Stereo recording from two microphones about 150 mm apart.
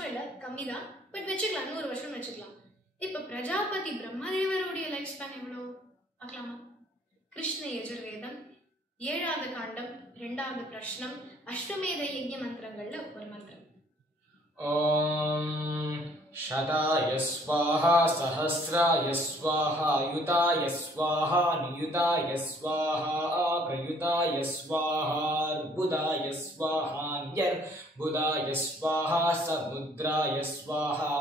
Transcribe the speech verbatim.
இல்ல கம்மி தான், பட் வச்சுக்கலாம், நூறு வருஷம் வச்சுக்கலாம். இப்ப பிரஜாபதி பிரம்மதேவருடைய லைஃப் ஸ்பேன் எவ்வளவு பார்க்கலாமா? கிருஷ்ண யஜுர்வேதம் ஏழாவது காண்டம் இரண்டாவது பிரஷ்னம் அஷ்டமேத யஜ்ஞ மந்திரங்கள்ல ஒரு மந்திரம். ஓம் शताय स्वाहा सहस्राय स्वाहा युताय स्वाहा नियुताय स्वाहा प्रयुताय स्वाहा अर्बुदाय स्वाहा न्यर्बुदाय स्वाहा समुद्राय स्वाहा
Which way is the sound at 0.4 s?
10° left (ahead or behind).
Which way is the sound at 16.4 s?
10° right (ahead or behind).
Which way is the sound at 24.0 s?
15° right (ahead or behind).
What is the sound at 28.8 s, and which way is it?
Mantra, 15° right (ahead or behind).